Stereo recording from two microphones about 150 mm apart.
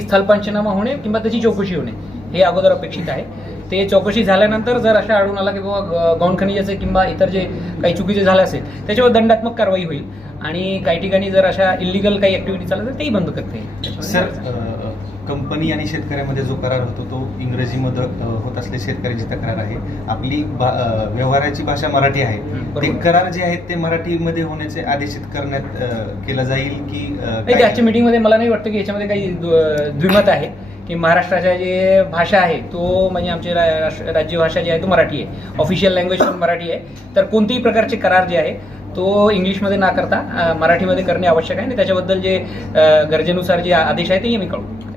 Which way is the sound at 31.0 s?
Centre (ahead or behind).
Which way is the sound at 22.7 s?
55° left (ahead or behind).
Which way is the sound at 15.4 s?
55° left (ahead or behind).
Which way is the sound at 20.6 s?
60° left (ahead or behind).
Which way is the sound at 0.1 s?
Centre (ahead or behind).